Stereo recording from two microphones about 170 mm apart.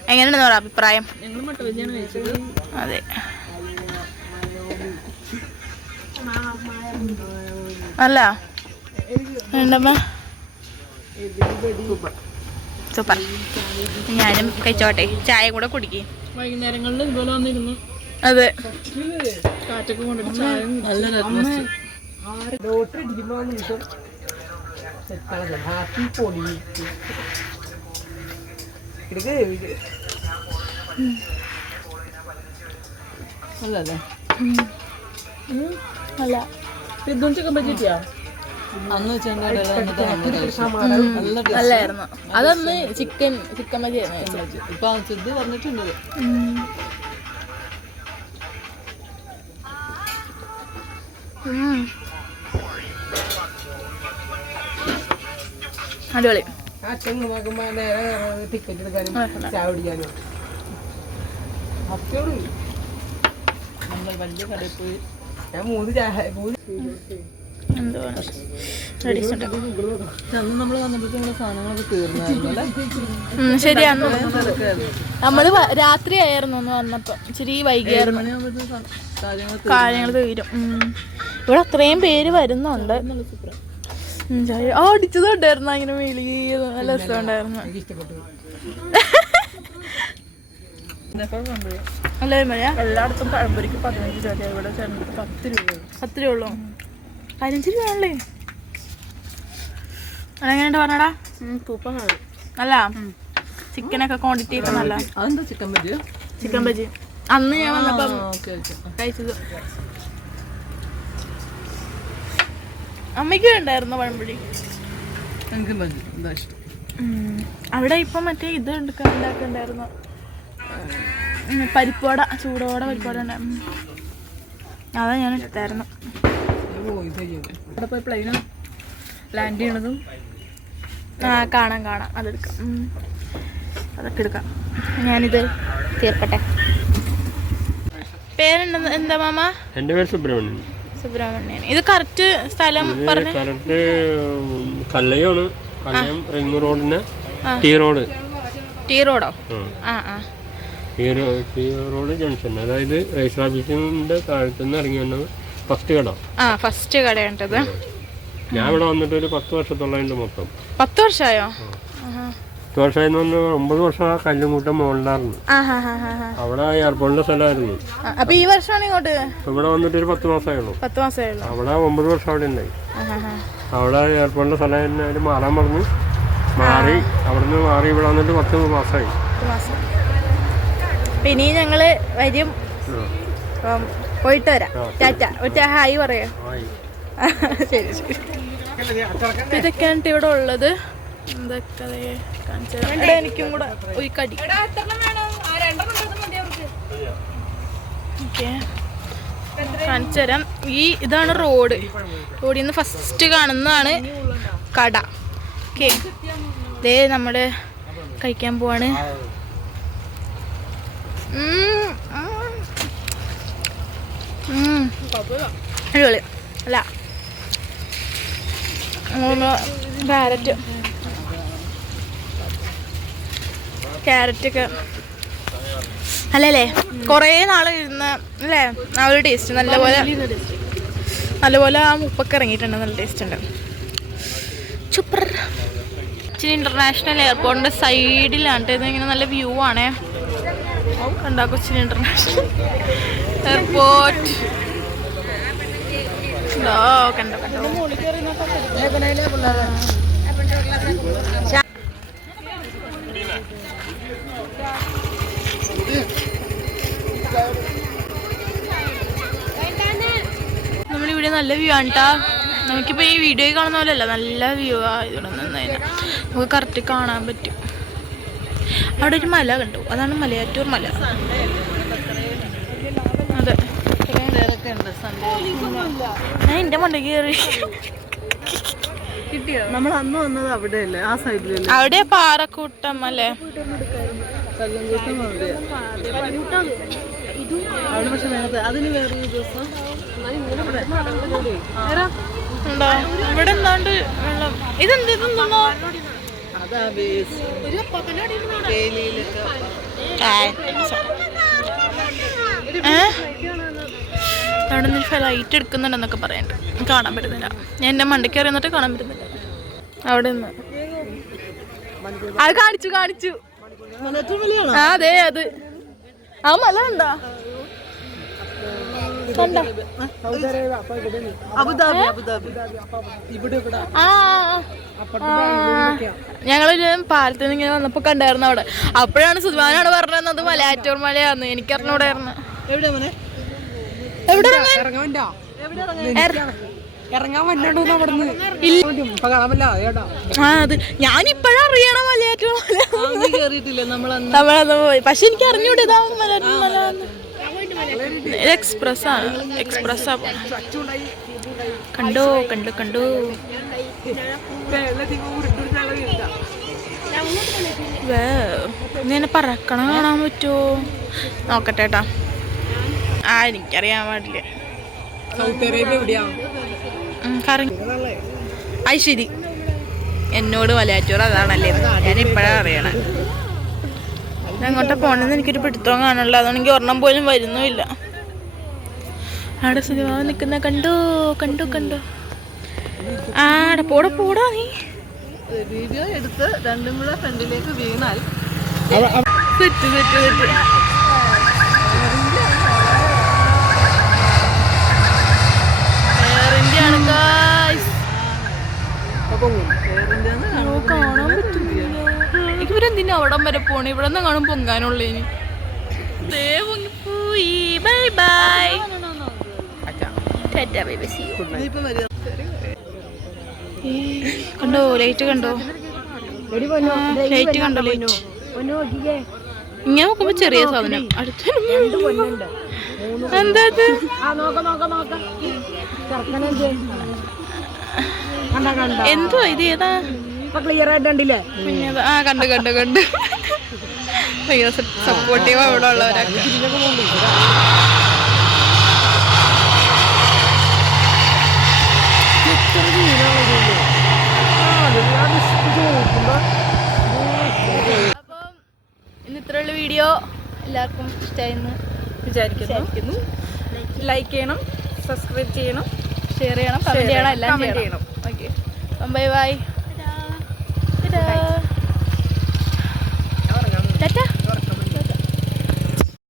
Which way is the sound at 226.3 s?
5° left (ahead or behind).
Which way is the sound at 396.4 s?
5° left (ahead or behind).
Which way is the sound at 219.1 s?
15° left (ahead or behind).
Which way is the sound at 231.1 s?
20° left (ahead or behind).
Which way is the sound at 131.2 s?
15° right (ahead or behind).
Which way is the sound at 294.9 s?
25° left (ahead or behind).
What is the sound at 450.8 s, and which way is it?
Speech, centre (ahead or behind).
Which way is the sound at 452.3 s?
10° left (ahead or behind).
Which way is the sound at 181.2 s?
10° right (ahead or behind).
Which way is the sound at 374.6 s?
Centre (ahead or behind).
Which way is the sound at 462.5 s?
90° left.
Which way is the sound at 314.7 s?
Centre (ahead or behind).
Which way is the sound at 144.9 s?
20° right (ahead or behind).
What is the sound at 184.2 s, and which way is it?
Speech, 15° right (ahead or behind).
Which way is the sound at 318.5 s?
85° left.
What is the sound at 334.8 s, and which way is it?
Speech, 40° right (ahead or behind).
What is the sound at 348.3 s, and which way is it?
Speech, 5° left (ahead or behind).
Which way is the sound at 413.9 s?
10° right (ahead or behind).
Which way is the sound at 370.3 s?
Centre (ahead or behind).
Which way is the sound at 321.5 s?
40° left (ahead or behind).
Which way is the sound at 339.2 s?
30° right (ahead or behind).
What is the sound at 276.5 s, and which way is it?
Speech, centre (ahead or behind).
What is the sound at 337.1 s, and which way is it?
Speech, 40° right (ahead or behind).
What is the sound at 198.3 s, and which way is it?
Speech, centre (ahead or behind).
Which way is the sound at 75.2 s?
25° left (ahead or behind).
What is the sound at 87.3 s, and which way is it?
A woman's voice, 10° left (ahead or behind).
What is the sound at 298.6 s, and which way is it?
Speech, 50° left (ahead or behind).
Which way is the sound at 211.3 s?
25° left (ahead or behind).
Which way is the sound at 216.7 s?
15° left (ahead or behind).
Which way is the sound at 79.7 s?
Centre (ahead or behind).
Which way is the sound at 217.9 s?
70° left (ahead or behind).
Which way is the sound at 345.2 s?
30° left (ahead or behind).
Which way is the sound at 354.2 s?
25° left (ahead or behind).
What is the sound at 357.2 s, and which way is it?
Speech, 5° left (ahead or behind).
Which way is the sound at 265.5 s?
Centre (ahead or behind).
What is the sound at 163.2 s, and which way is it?
Speech, 10° right (ahead or behind).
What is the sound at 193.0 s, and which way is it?
A woman's voice, 10° right (ahead or behind).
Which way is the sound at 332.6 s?
40° left (ahead or behind).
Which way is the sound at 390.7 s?
15° left (ahead or behind).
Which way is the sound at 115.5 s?
60° left (ahead or behind).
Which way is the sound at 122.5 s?
20° left (ahead or behind).